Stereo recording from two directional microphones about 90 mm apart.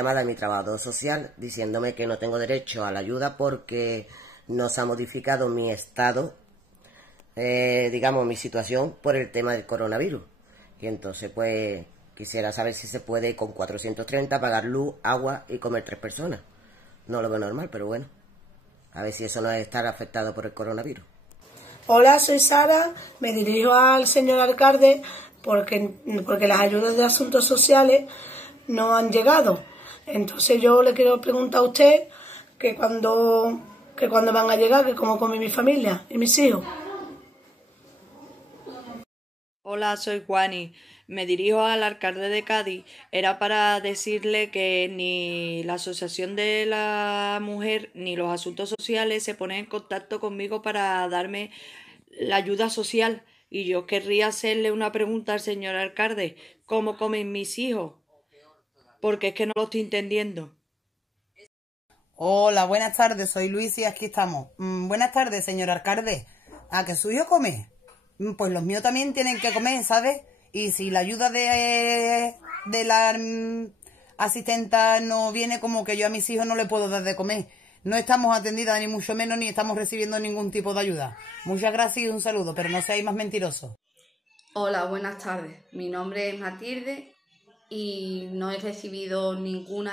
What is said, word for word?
de mi trabajador social diciéndome que no tengo derecho a la ayuda porque no se ha modificado mi estado, eh, digamos, mi situación por el tema del coronavirus. Y entonces, pues, quisiera saber si se puede con cuatrocientos treinta pagar luz, agua y comer tres personas. No lo veo normal, pero bueno, a ver si eso no es estar afectado por el coronavirus. Hola, soy Sara, me dirijo al señor alcalde porque, porque las ayudas de asuntos sociales no han llegado. Entonces yo le quiero preguntar a usted que cuando, que cuando van a llegar, que cómo come mi familia y mis hijos. Hola, soy Juani. Me dirijo al alcalde de Cádiz. Era para decirle que ni la Asociación de la Mujer ni los asuntos sociales se ponen en contacto conmigo para darme la ayuda social. Y yo querría hacerle una pregunta al señor alcalde. ¿Cómo comen mis hijos? Porque es que no lo estoy entendiendo. Hola, buenas tardes. Soy Luis y aquí estamos. Mm, buenas tardes, señor alcalde. ¿A que su hijo come? Pues los míos también tienen que comer, ¿sabes? Y si la ayuda de, de la um, asistenta no viene, como que yo a mis hijos no les puedo dar de comer. No estamos atendidas ni mucho menos, ni estamos recibiendo ningún tipo de ayuda. Muchas gracias y un saludo, pero no seáis más mentirosos. Hola, buenas tardes. Mi nombre es Matilde y no he recibido ninguna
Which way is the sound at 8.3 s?
5° right (ahead or behind).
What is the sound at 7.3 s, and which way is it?
Speech, 20° right (ahead or behind).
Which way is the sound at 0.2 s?
30° right (ahead or behind).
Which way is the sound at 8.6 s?
20° right (ahead or behind).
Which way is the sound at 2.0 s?
20° right (ahead or behind).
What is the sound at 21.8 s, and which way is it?
A woman's voice, 25° left (ahead or behind).